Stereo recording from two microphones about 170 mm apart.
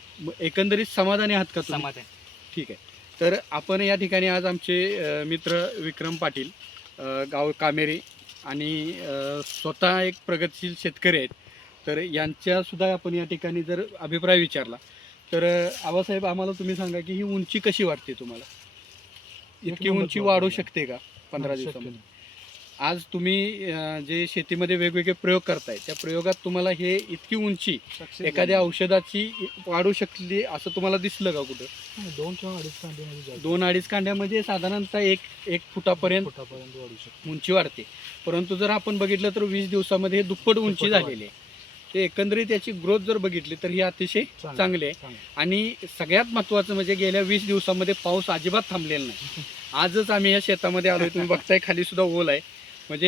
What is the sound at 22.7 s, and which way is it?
Speech, 20° right (ahead or behind).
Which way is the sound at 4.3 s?
5° right (ahead or behind).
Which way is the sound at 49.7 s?
25° right (ahead or behind).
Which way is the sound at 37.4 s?
25° right (ahead or behind).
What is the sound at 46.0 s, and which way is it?
Speech, 20° right (ahead or behind).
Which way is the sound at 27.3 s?
25° right (ahead or behind).